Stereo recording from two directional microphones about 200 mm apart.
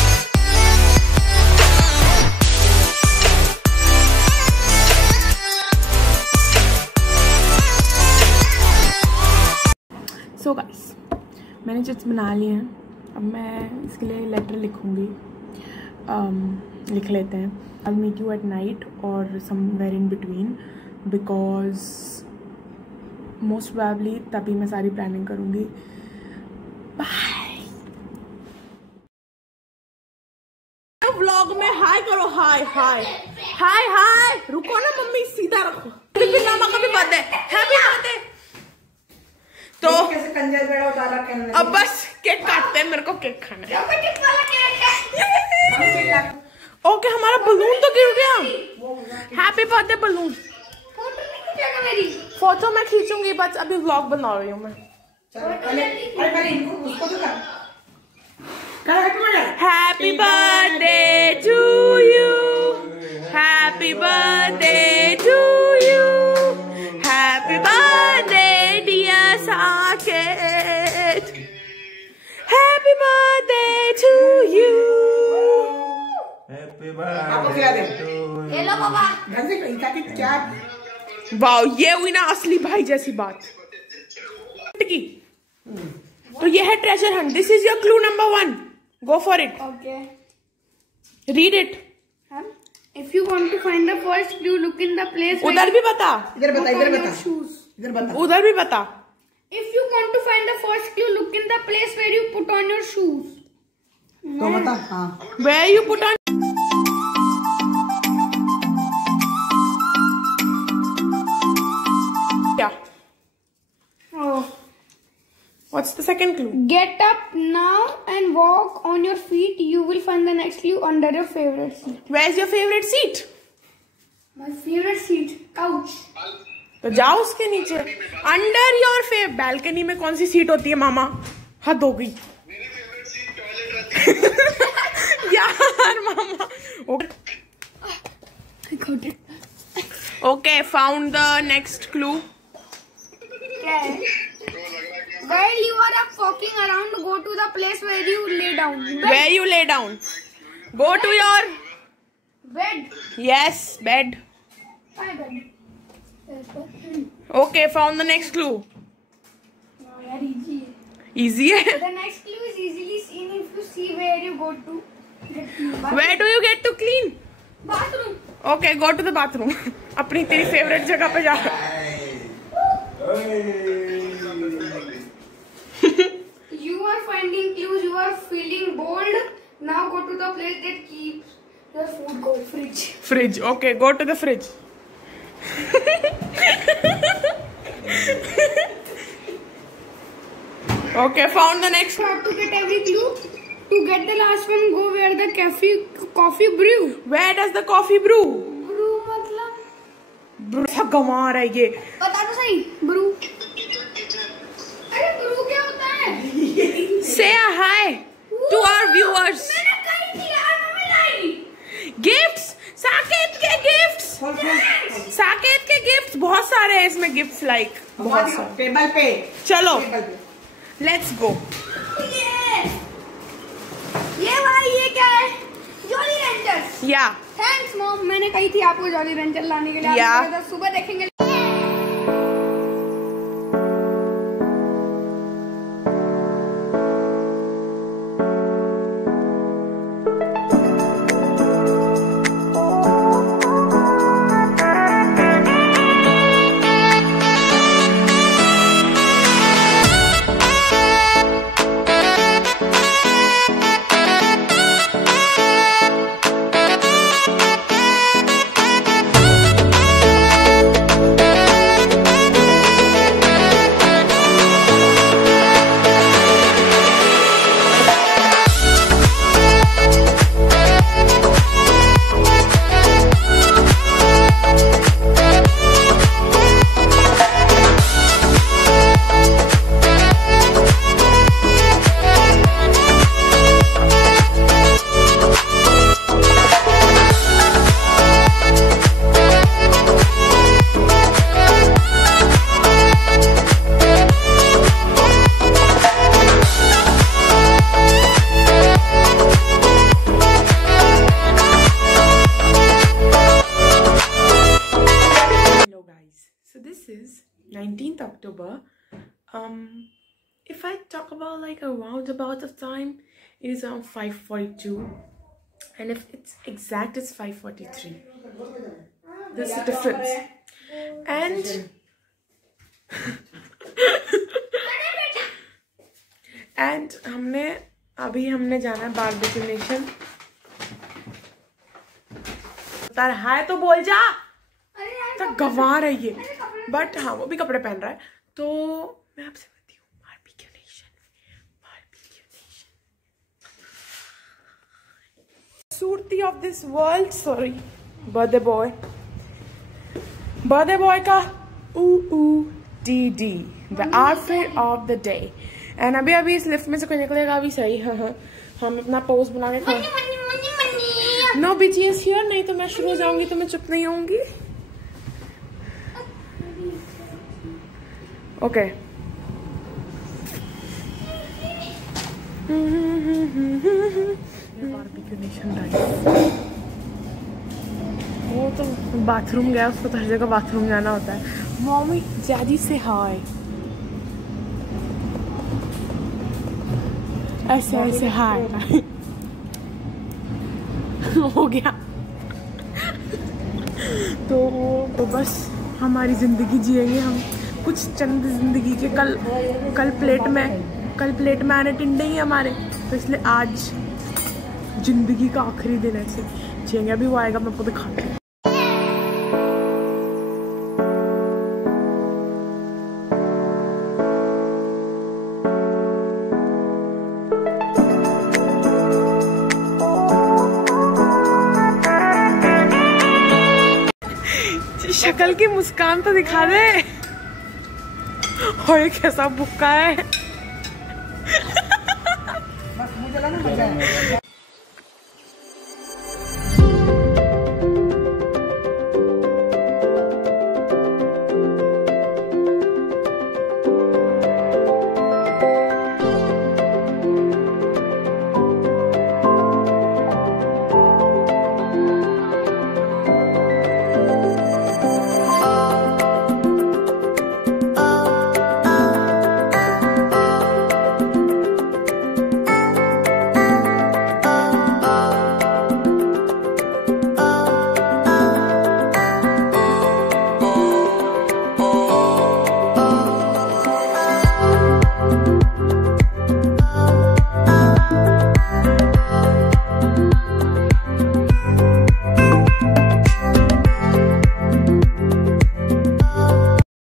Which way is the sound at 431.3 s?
5° right (ahead or behind).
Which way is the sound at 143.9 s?
50° right (ahead or behind).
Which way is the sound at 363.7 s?
10° right (ahead or behind).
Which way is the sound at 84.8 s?
5° right (ahead or behind).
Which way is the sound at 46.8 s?
10° right (ahead or behind).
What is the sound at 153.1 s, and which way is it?
A woman's voice, centre (ahead or behind).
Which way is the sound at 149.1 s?
5° right (ahead or behind).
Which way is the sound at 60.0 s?
5° right (ahead or behind).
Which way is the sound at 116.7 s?
35° left (ahead or behind).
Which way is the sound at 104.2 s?
35° right (ahead or behind).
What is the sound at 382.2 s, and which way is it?
A woman's voice, 30° right (ahead or behind).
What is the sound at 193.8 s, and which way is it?
A woman's voice, 55° right (ahead or behind).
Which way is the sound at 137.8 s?
45° right (ahead or behind).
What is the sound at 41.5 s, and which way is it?
A woman's voice, centre (ahead or behind).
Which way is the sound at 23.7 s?
5° left (ahead or behind).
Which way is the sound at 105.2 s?
5° right (ahead or behind).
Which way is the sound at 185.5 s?
10° right (ahead or behind).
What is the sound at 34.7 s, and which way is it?
A woman's voice, 25° right (ahead or behind).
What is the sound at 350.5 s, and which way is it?
A woman's voice, 10° right (ahead or behind).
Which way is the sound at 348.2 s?
10° right (ahead or behind).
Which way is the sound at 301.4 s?
Centre (ahead or behind).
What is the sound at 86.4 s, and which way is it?
A woman's voice, 10° right (ahead or behind).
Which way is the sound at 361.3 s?
15° right (ahead or behind).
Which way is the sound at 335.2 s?
Centre (ahead or behind).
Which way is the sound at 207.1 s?
Centre (ahead or behind).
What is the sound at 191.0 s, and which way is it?
A woman's voice, 10° right (ahead or behind).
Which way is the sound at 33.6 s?
5° right (ahead or behind).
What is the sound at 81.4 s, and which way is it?
Speech, 5° right (ahead or behind).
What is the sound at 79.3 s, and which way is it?
A woman's voice, 50° right (ahead or behind).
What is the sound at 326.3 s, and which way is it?
Speech, centre (ahead or behind).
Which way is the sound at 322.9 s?
5° right (ahead or behind).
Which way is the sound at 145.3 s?
15° right (ahead or behind).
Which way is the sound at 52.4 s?
15° right (ahead or behind).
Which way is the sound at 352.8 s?
10° right (ahead or behind).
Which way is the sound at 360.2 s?
5° right (ahead or behind).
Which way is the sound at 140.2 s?
Centre (ahead or behind).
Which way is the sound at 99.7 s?
50° right (ahead or behind).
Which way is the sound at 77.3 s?
50° right (ahead or behind).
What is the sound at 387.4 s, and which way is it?
A woman's voice, 25° right (ahead or behind).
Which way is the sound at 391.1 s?
25° right (ahead or behind).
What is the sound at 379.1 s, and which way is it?
Speech, centre (ahead or behind).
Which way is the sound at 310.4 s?
Centre (ahead or behind).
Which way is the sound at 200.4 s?
5° right (ahead or behind).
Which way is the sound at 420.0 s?
Centre (ahead or behind).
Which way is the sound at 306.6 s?
5° right (ahead or behind).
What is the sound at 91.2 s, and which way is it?
A woman's voice, 5° right (ahead or behind).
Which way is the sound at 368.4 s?
10° right (ahead or behind).